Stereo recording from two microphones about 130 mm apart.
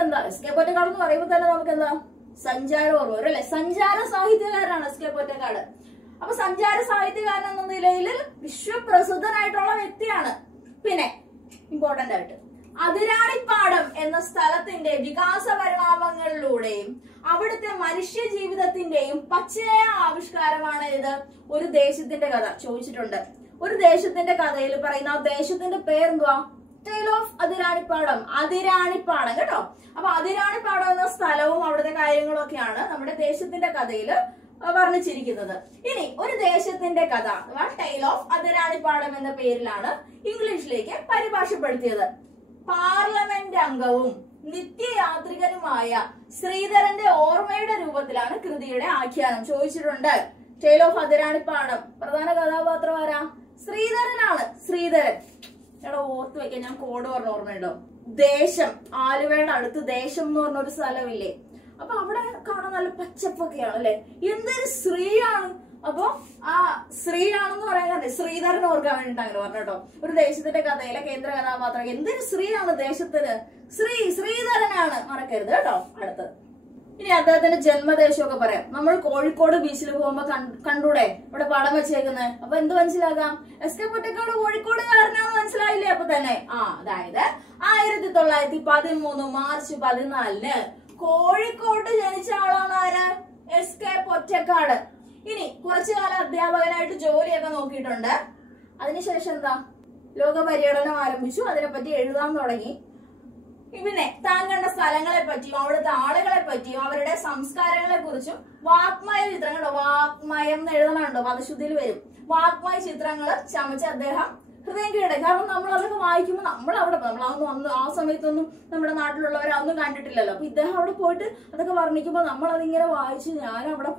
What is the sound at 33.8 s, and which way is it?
A woman's voice, centre (ahead or behind).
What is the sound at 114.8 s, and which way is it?
Speech, centre (ahead or behind).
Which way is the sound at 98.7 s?
15° left (ahead or behind).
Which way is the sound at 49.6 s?
Centre (ahead or behind).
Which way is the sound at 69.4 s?
Centre (ahead or behind).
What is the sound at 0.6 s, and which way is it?
A woman's voice, centre (ahead or behind).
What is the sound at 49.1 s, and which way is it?
A woman's voice, 20° left (ahead or behind).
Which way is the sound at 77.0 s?
Centre (ahead or behind).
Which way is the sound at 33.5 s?
10° left (ahead or behind).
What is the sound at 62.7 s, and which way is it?
A woman's voice, centre (ahead or behind).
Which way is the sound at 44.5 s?
Centre (ahead or behind).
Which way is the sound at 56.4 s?
Centre (ahead or behind).